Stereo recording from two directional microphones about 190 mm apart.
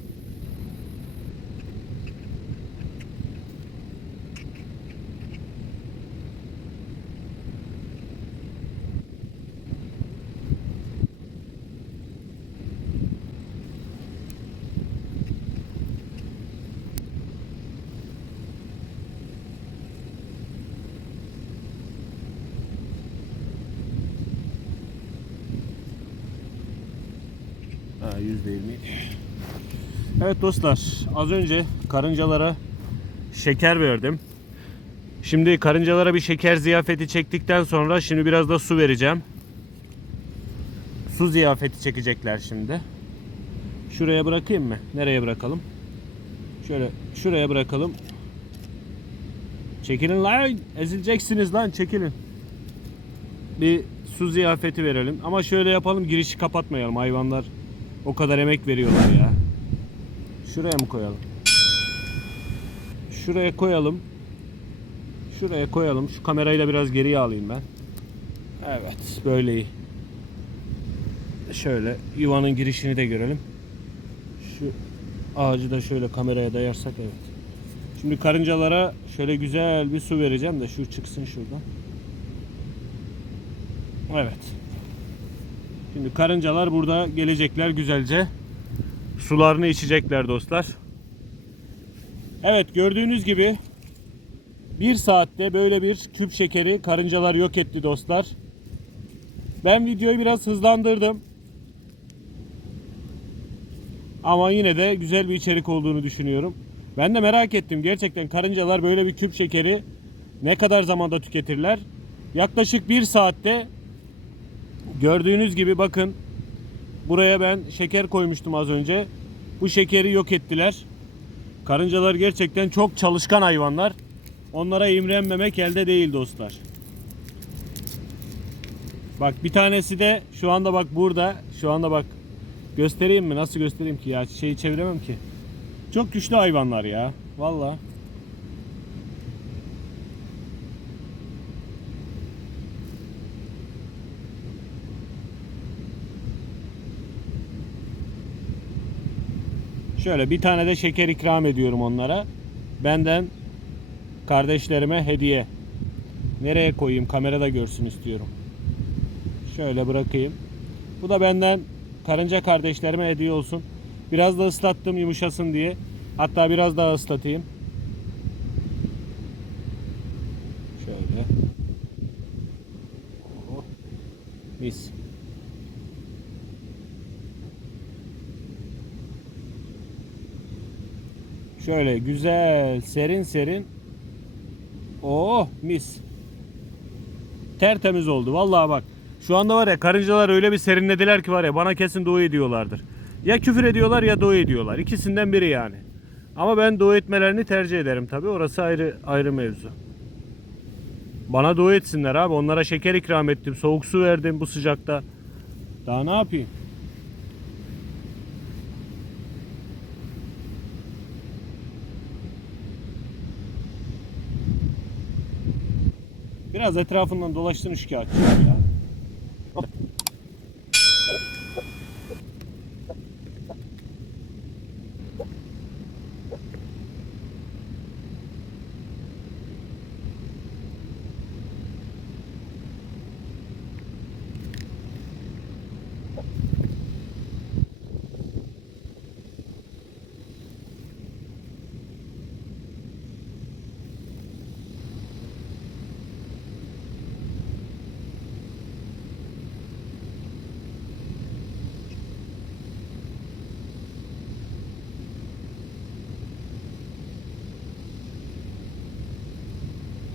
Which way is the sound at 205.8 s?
35° right (ahead or behind).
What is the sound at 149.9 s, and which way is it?
Speech, 35° right (ahead or behind).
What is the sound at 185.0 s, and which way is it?
Speech, 35° right (ahead or behind).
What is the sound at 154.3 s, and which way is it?
Speech, 30° right (ahead or behind).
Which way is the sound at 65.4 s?
30° right (ahead or behind).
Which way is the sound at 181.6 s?
35° right (ahead or behind).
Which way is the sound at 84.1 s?
35° right (ahead or behind).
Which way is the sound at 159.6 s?
30° right (ahead or behind).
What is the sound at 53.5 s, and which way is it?
Speech, 25° right (ahead or behind).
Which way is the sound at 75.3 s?
35° right (ahead or behind).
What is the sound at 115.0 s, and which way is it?
Speech, 25° right (ahead or behind).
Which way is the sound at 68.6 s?
30° right (ahead or behind).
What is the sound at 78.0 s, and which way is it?
Speech, 40° right (ahead or behind).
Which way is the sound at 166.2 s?
30° right (ahead or behind).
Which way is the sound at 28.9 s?
35° right (ahead or behind).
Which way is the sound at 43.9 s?
30° right (ahead or behind).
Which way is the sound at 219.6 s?
20° right (ahead or behind).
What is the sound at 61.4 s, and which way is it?
Bell, centre (ahead or behind).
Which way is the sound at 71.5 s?
35° right (ahead or behind).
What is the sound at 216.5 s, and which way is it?
Speech, 35° right (ahead or behind).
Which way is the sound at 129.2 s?
35° right (ahead or behind).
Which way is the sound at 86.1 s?
40° right (ahead or behind).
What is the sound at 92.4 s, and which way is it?
Speech, 35° right (ahead or behind).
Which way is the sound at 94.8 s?
30° right (ahead or behind).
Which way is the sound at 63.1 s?
35° right (ahead or behind).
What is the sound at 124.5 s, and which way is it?
A man's voice, 35° right (ahead or behind).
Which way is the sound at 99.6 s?
30° right (ahead or behind).